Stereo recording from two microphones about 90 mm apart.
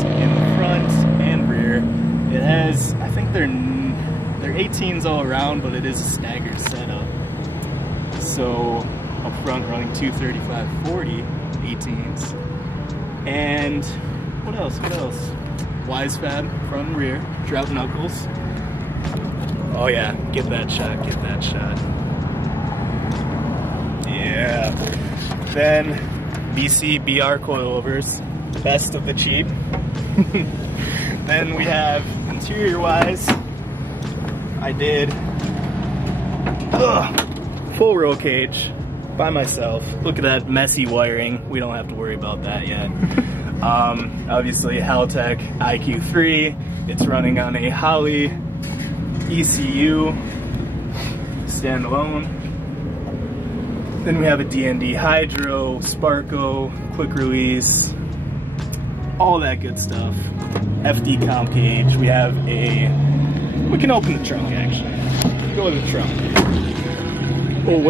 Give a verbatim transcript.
in the front and rear. It has, I think they're they're eighteens all around, but it is a staggered setup. So up front running two thirty-five forty eighteens. And what else? What else? Wisefab front and rear, drop knuckles. Oh yeah, get that shot, get that shot. Yeah. Then B C B R coilovers, best of the cheap. Then we have interior wise, I did ugh, full roll cage by myself. Look at that messy wiring. We don't have to worry about that yet. um, obviously Haltech I Q three. It's running on a Holley E C U standalone. Then we have a D N D Hydro, Sparco, quick release, all that good stuff. F D comp cage. We have a, we can open the trunk actually. Go to the trunk. Oh,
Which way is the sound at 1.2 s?
20° right (ahead or behind).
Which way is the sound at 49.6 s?
20° right (ahead or behind).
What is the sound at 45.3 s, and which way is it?
Speech, 20° right (ahead or behind).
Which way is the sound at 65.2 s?
20° right (ahead or behind).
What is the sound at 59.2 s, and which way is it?
Speech, 25° right (ahead or behind).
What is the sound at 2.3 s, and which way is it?
Music, 20° right (ahead or behind).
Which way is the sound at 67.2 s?
20° right (ahead or behind).